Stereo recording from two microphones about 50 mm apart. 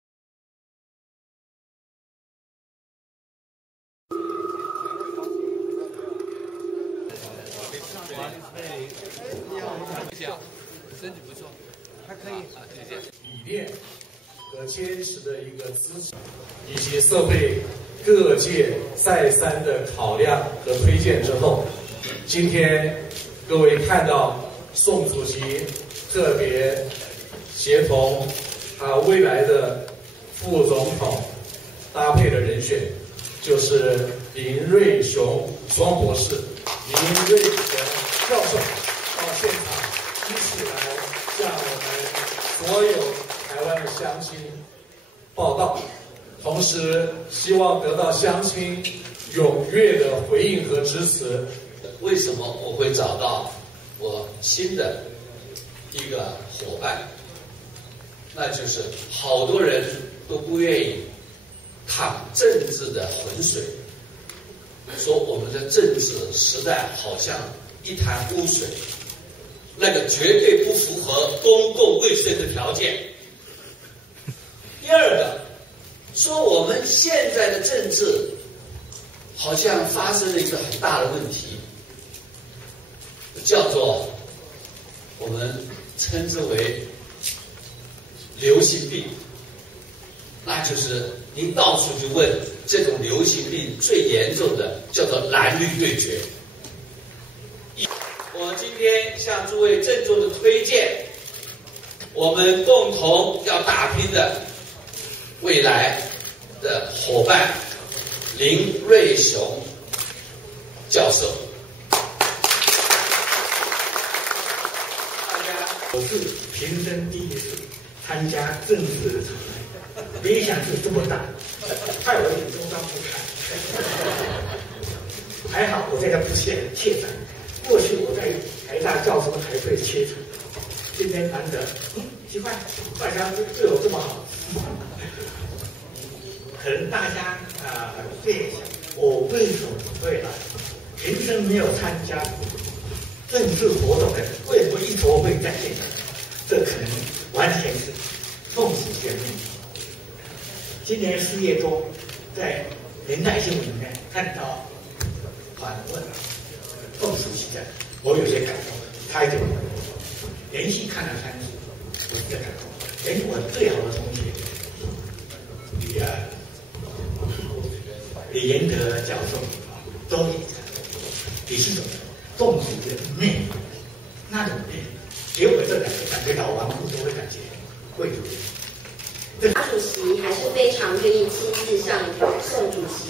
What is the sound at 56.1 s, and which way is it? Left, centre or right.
A man's voice, left.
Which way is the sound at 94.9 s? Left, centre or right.
Left.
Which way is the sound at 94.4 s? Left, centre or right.
Centre.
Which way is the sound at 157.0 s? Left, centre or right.
Left.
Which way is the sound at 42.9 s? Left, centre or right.
Centre.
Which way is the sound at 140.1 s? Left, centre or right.
Left.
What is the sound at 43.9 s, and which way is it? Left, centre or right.
Speech, left.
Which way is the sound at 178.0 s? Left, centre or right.
Left.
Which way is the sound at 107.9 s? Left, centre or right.
Left.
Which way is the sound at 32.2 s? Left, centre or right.
Centre.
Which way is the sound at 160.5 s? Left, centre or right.
Left.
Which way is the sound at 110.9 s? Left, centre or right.
Left.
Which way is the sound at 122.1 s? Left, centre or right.
Left.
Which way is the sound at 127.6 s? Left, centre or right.
Left.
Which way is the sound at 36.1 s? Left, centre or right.
Left.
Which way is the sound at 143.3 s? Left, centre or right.
Left.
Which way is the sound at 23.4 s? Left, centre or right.
Centre.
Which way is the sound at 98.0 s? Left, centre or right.
Left.